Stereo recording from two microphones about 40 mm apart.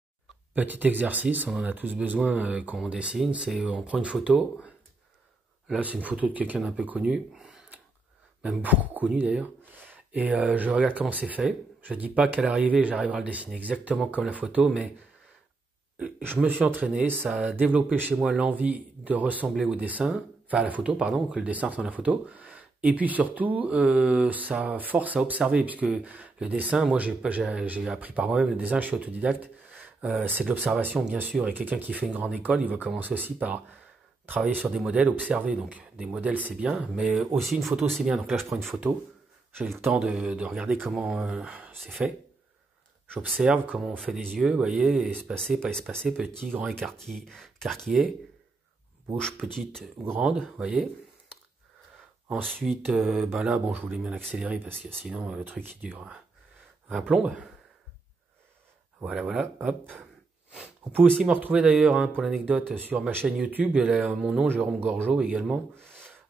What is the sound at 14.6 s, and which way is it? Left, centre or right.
Speech, right.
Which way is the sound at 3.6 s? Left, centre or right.
Right.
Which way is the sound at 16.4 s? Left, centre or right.
Right.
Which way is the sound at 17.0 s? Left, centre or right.
Right.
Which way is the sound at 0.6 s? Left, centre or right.
Right.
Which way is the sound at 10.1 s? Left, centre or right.
Right.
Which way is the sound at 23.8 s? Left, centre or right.
Right.